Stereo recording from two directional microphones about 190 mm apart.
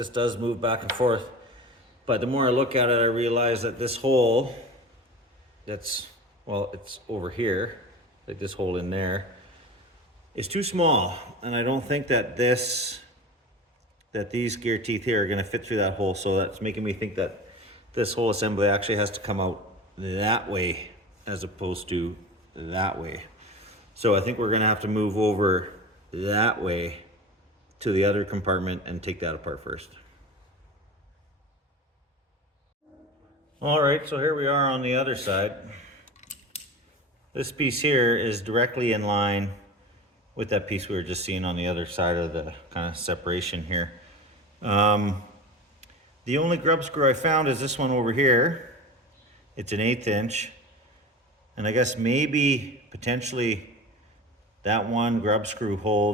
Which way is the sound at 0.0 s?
25° right (ahead or behind).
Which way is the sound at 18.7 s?
30° right (ahead or behind).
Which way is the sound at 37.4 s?
30° right (ahead or behind).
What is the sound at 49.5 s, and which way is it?
A man's voice, 35° right (ahead or behind).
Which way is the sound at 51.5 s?
40° right (ahead or behind).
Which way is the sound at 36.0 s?
40° left (ahead or behind).